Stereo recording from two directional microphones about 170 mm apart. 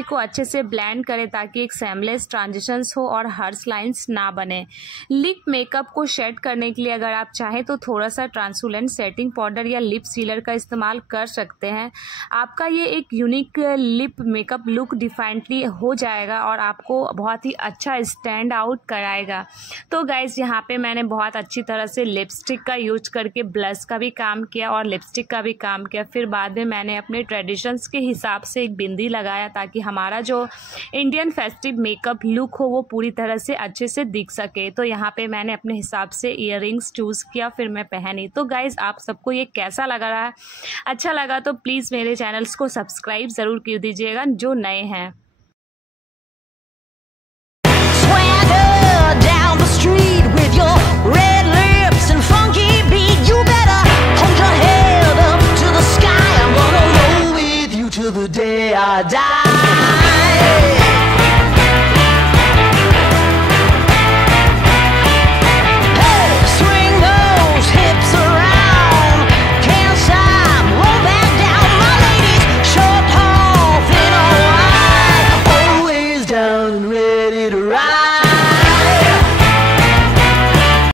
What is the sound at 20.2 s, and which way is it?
A woman's voice, 15° right (ahead or behind).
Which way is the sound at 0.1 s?
25° right (ahead or behind).